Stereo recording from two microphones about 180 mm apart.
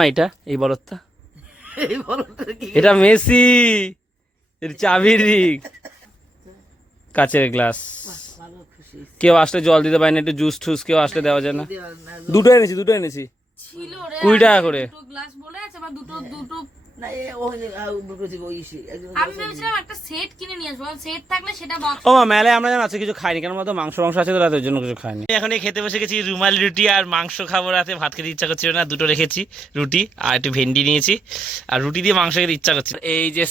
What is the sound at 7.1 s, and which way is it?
Speech, 10° left (ahead or behind).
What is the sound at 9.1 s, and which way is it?
Speech, 5° left (ahead or behind).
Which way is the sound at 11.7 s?
10° right (ahead or behind).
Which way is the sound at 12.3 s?
20° left (ahead or behind).